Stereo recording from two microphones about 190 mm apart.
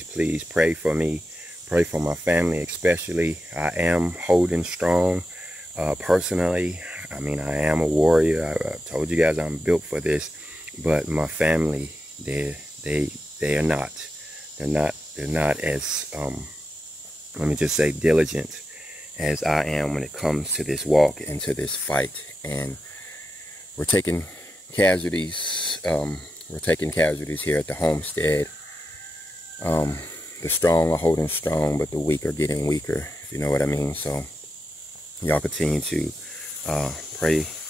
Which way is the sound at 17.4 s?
5° right (ahead or behind).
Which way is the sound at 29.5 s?
10° left (ahead or behind).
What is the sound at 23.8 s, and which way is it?
Speech, 10° left (ahead or behind).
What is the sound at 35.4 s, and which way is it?
Speech, 5° left (ahead or behind).